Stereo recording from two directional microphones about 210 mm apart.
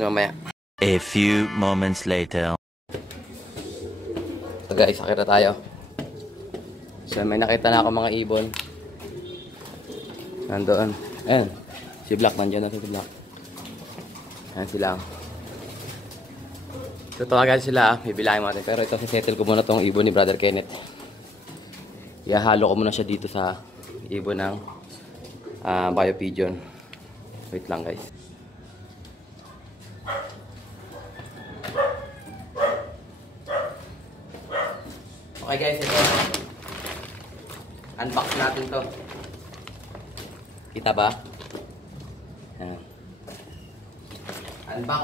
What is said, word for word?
mamaya. A few moments later. So guys, sakit na tayo. So may nakita na ako mga ibon. Nandoon. Ayan. Si Black, nandiyan na si Black. Ayan sila. So tawagan sila, bibilangin natin. Pero ito, sisettle ko muna tong ibon ni Brother Kenneth. Ihahalo ko muna siya dito sa ibon ng uh, Bio Pigeon. Wait lang guys. Okay guys, ito. Unbox natin to. Kita ba? Ayan. Unbox.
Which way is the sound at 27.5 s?
5° left (ahead or behind).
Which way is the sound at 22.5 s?
30° left (ahead or behind).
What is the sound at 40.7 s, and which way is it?
Speech, 25° left (ahead or behind).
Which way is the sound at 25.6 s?
Centre (ahead or behind).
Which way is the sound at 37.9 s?
10° left (ahead or behind).